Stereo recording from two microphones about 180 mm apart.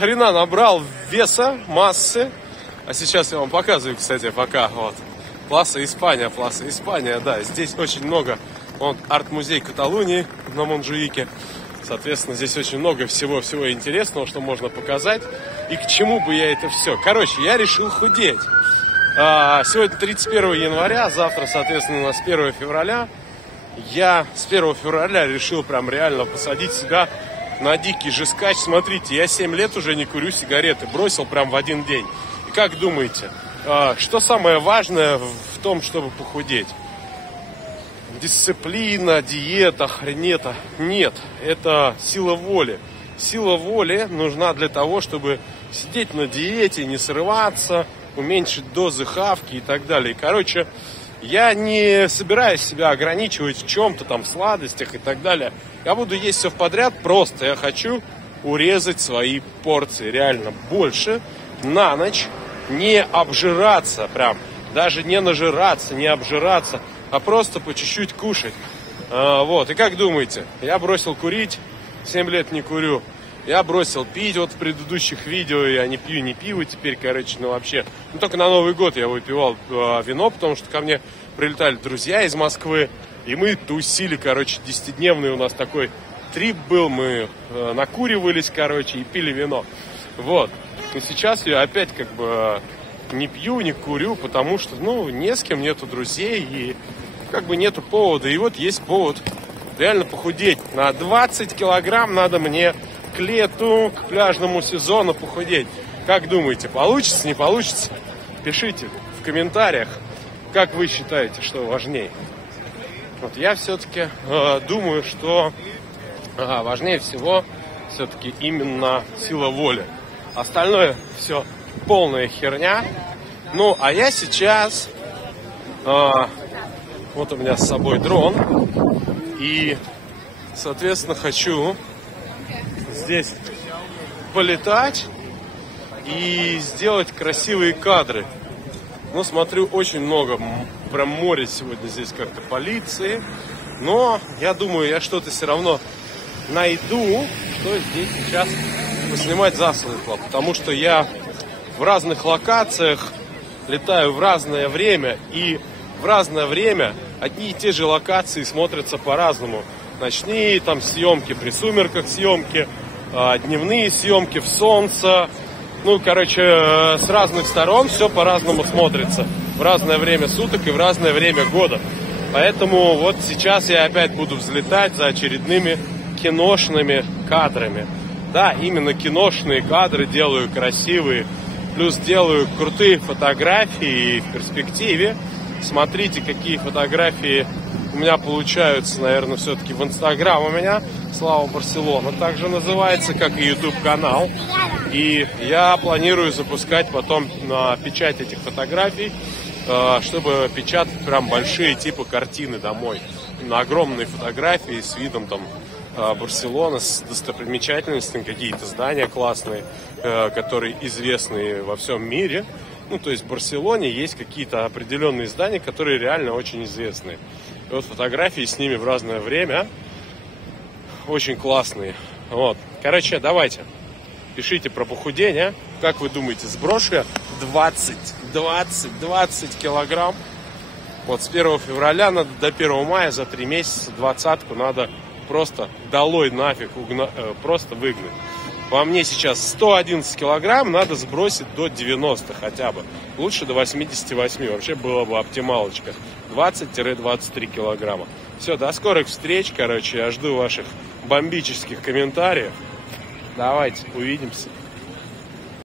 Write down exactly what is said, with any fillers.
Хрена набрал веса, массы. А сейчас я вам показываю, кстати, пока. Вот. Пласа Испания, Пласа Испания, да. Здесь очень много. Вот арт-музей Каталонии на Монжуике. Соответственно, здесь очень много всего-всего интересного, что можно показать. И к чему бы я это все. Короче, я решил худеть. А, сегодня тридцать первого января, завтра, соответственно, у нас первого февраля. Я с первого февраля решил прям реально посадить себя на дикий жескач. Смотрите, я семь лет уже не курю сигареты. Бросил прям в один день. И как думаете, что самое важное в том, чтобы похудеть? Дисциплина, диета, хренета? Нет, это сила воли. Сила воли нужна для того, чтобы сидеть на диете, не срываться, уменьшить дозы хавки и так далее. Короче, я не собираюсь себя ограничивать в чем-то там, сладостях и так далее. Я буду есть все подряд, просто я хочу урезать свои порции реально больше на ночь, не обжираться прям, даже не нажираться, не обжираться, а просто по чуть-чуть кушать. А, вот, и как думаете, я бросил курить, семь лет не курю, я бросил пить, вот в предыдущих видео я не пью, не пиво теперь, короче, ну вообще, ну только на Новый год я выпивал э, вино, потому что ко мне прилетали друзья из Москвы, и мы тусили, короче, десятидневный у нас такой трип был, мы э, накуривались, короче, и пили вино, вот. И сейчас я опять как бы не пью, не курю, потому что, ну, не с кем, нету друзей, и как бы нету повода, и вот есть повод реально похудеть. На двадцать килограмм надо мне к лету, к пляжному сезону похудеть. Как думаете, получится, не получится? Пишите в комментариях, как вы считаете, что важнее. Вот я все-таки э, думаю, что э, важнее всего все-таки именно сила воли. Остальное все полная херня. Ну, а я сейчас... Э, вот у меня с собой дрон. И, соответственно, хочу здесь полетать и сделать красивые кадры. Ну, смотрю, очень много, прям море сегодня здесь как-то полиции. Но я думаю, я что-то все равно найду, что здесь сейчас поснимать засветло. Потому что я в разных локациях летаю в разное время. И в разное время одни и те же локации смотрятся по-разному. Ночные там съемки, при сумерках съемки, дневные съемки в солнце. Ну, короче, с разных сторон все по-разному смотрится. В разное время суток и в разное время года. Поэтому вот сейчас я опять буду взлетать за очередными киношными кадрами. Да, именно киношные кадры делаю красивые. Плюс делаю крутые фотографии в перспективе. Смотрите, какие фотографии у меня получаются, наверное, все-таки в Инстаграм у меня. Слава Барселона также называется, как и YouTube канал. И я планирую запускать потом на печать этих фотографий, чтобы печатать прям большие типа картины домой. На огромные фотографии с видом там Барселона, с достопримечательностями, какие-то здания классные, которые известны во всем мире. Ну, то есть в Барселоне есть какие-то определенные здания, которые реально очень известны. И вот фотографии с ними в разное время очень классные. Вот. Короче, давайте, пишите про похудение. Как вы думаете, сброшу я двадцать, двадцать, двадцать килограмм? Вот с первого февраля надо до первого мая, за три месяца двадцатку надо просто долой нафиг, угна... просто выгнать. По мне сейчас сто одиннадцать килограмм надо сбросить до девяноста хотя бы. Лучше до восьмидесяти восьми. Вообще было бы оптималочка. двадцать-двадцать три килограмма. Все, до скорых встреч. Короче, я жду ваших бомбических комментариев. Давайте, увидимся.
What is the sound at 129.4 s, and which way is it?
A man's voice, centre (ahead or behind).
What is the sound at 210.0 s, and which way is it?
Speech, centre (ahead or behind).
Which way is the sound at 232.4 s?
Centre (ahead or behind).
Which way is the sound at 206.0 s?
Centre (ahead or behind).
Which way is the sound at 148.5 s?
60° left (ahead or behind).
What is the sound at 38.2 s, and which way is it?
A man's voice, 10° left (ahead or behind).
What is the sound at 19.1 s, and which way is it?
A man's voice, centre (ahead or behind).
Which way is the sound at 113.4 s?
5° left (ahead or behind).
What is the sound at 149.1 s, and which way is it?
A man's voice, centre (ahead or behind).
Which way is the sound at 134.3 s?
5° left (ahead or behind).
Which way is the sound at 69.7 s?
Centre (ahead or behind).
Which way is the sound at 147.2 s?
60° left (ahead or behind).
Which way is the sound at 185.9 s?
5° left (ahead or behind).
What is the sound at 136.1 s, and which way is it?
A man's voice, 5° left (ahead or behind).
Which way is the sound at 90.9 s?
10° left (ahead or behind).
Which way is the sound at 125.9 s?
Centre (ahead or behind).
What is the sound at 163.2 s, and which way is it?
Speech, 10° left (ahead or behind).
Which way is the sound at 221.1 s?
5° left (ahead or behind).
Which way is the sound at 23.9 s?
Centre (ahead or behind).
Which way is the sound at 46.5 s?
5° left (ahead or behind).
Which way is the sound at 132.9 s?
15° left (ahead or behind).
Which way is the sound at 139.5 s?
10° left (ahead or behind).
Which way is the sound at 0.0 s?
5° left (ahead or behind).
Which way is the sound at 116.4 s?
5° left (ahead or behind).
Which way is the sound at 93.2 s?
5° left (ahead or behind).